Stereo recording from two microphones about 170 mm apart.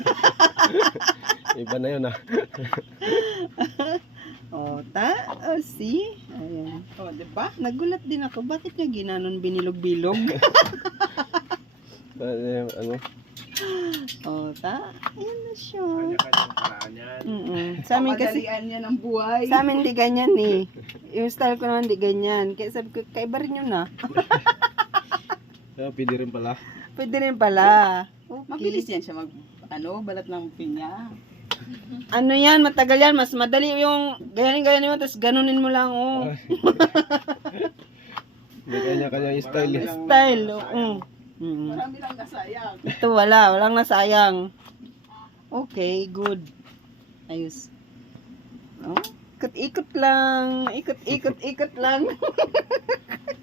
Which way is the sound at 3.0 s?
45° right (ahead or behind).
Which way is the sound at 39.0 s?
50° left (ahead or behind).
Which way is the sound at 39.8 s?
25° right (ahead or behind).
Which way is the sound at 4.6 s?
45° right (ahead or behind).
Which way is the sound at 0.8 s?
45° right (ahead or behind).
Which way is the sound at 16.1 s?
25° left (ahead or behind).